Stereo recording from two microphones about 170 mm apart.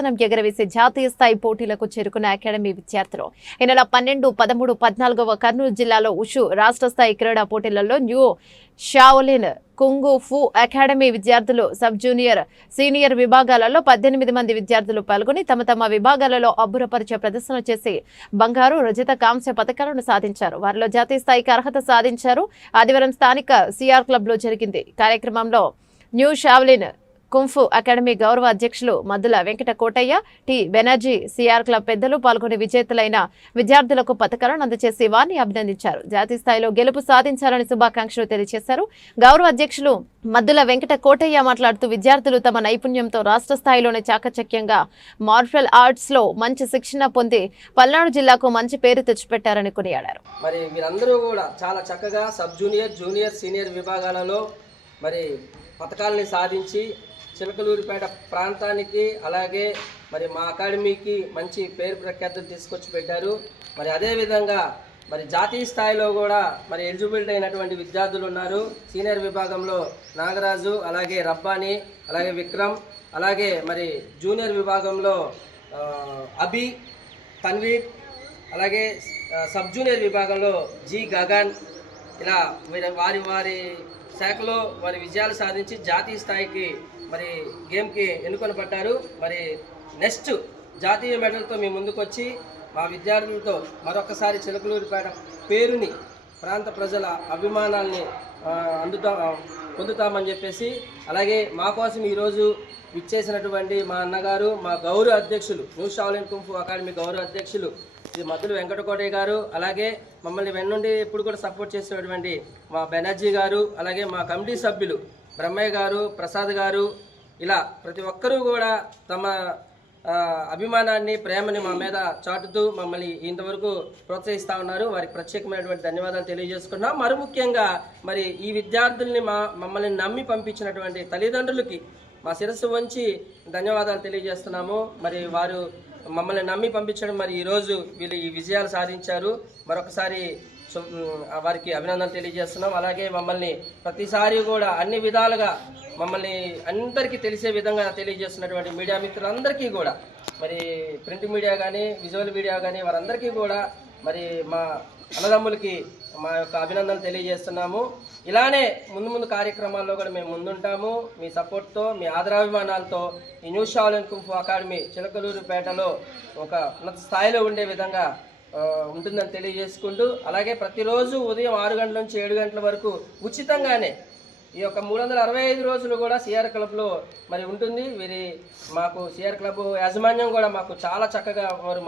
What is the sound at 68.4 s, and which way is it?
A man's voice, 20° left (ahead or behind).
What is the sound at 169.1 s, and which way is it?
A man's voice, 15° left (ahead or behind).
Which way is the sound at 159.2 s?
5° left (ahead or behind).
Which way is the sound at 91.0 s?
55° left (ahead or behind).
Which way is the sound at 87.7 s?
65° left (ahead or behind).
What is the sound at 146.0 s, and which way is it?
A man's voice, centre (ahead or behind).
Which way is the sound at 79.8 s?
55° left (ahead or behind).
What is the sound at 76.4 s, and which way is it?
A man's voice, 50° left (ahead or behind).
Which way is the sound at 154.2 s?
5° left (ahead or behind).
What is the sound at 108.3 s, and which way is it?
Speech, 5° right (ahead or behind).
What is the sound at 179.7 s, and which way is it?
A man's voice, 15° left (ahead or behind).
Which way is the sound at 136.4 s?
5° right (ahead or behind).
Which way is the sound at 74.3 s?
20° left (ahead or behind).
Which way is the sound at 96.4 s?
20° left (ahead or behind).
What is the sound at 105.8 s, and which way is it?
A man's voice, 5° left (ahead or behind).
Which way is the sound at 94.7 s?
30° left (ahead or behind).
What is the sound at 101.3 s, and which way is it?
A man's voice, 25° left (ahead or behind).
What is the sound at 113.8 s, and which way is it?
A man's voice, 5° right (ahead or behind).